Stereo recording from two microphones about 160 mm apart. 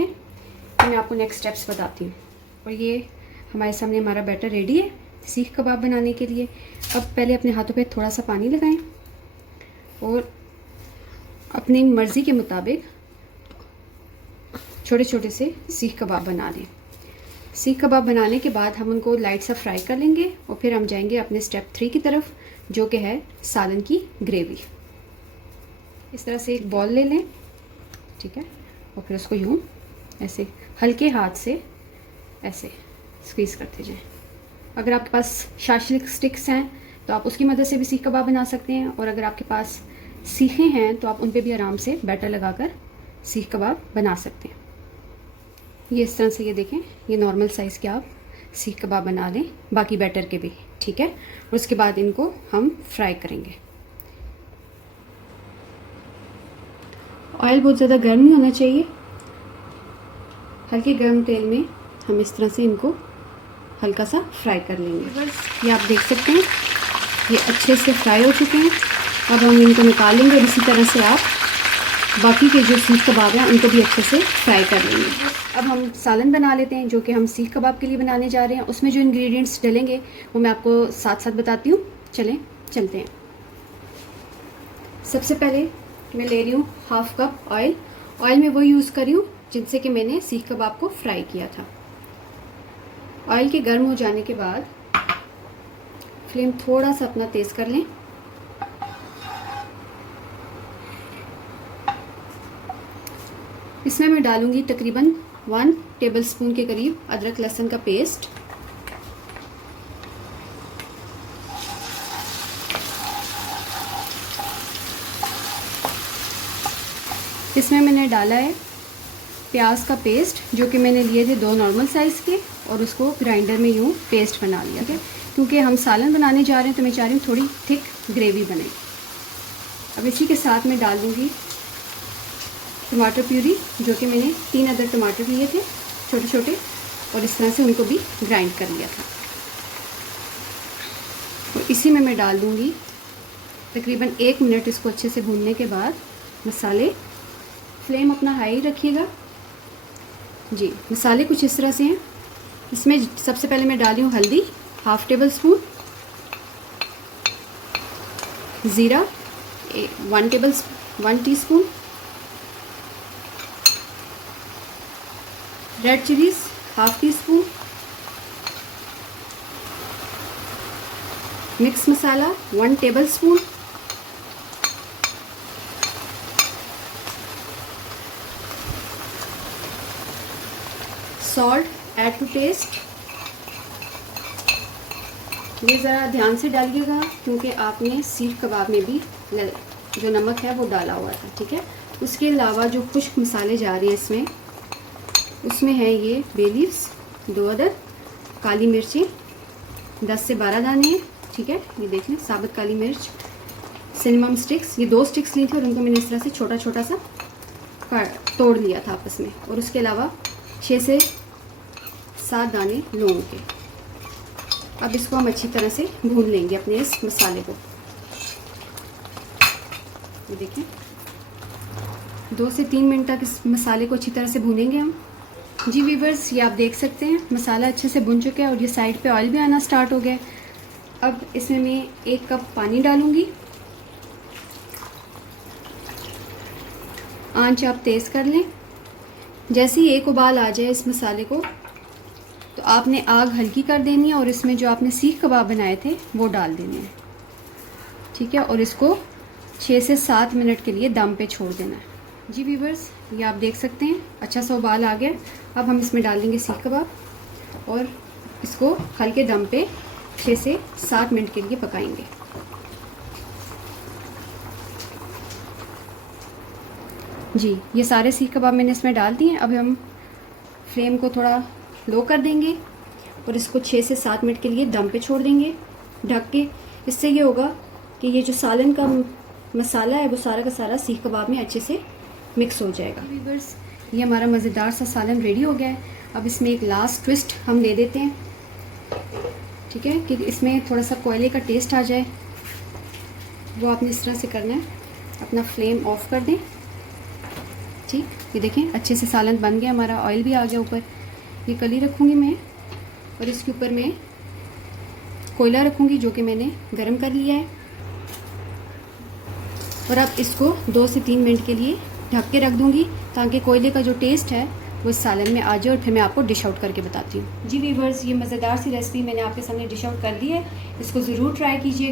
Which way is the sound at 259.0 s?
60° right (ahead or behind).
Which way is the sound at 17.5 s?
65° right (ahead or behind).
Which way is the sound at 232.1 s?
75° right (ahead or behind).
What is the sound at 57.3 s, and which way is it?
A woman's voice, 50° right (ahead or behind).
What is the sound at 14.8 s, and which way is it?
A woman's voice, 65° right (ahead or behind).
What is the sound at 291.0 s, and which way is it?
Speech, 65° right (ahead or behind).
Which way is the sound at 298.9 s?
60° right (ahead or behind).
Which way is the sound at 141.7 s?
60° right (ahead or behind).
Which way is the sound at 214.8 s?
50° right (ahead or behind).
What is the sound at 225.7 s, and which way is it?
Speech, 65° right (ahead or behind).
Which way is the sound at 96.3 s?
55° right (ahead or behind).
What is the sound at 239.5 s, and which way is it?
A woman's voice, 55° right (ahead or behind).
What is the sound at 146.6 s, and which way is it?
Speech, 55° right (ahead or behind).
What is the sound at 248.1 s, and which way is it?
A woman's voice, 70° right (ahead or behind).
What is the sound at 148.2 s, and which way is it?
Speech, 60° right (ahead or behind).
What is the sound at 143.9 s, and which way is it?
Speech, 60° right (ahead or behind).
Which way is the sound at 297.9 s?
55° right (ahead or behind).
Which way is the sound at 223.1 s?
55° right (ahead or behind).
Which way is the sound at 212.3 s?
55° right (ahead or behind).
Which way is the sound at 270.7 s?
60° right (ahead or behind).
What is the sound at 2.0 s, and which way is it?
A woman's voice, 75° right (ahead or behind).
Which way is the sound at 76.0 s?
70° right (ahead or behind).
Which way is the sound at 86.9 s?
60° right (ahead or behind).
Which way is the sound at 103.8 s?
65° right (ahead or behind).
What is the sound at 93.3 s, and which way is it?
A woman's voice, 60° right (ahead or behind).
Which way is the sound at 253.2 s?
65° right (ahead or behind).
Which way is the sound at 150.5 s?
55° right (ahead or behind).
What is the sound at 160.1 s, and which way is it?
Speech, 50° right (ahead or behind).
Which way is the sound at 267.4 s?
70° right (ahead or behind).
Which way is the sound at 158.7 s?
55° right (ahead or behind).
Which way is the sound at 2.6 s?
65° right (ahead or behind).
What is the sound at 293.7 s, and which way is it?
Speech, 60° right (ahead or behind).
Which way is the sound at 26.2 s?
70° right (ahead or behind).